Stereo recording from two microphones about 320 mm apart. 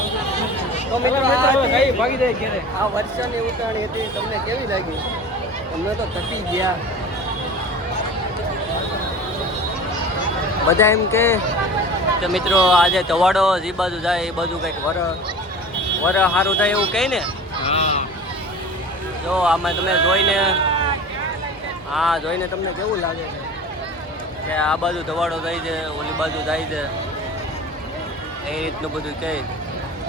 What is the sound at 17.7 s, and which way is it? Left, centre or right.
Vehicle, left.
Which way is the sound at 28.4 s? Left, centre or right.
Centre.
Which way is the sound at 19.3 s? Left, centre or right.
Centre.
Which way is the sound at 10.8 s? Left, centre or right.
Centre.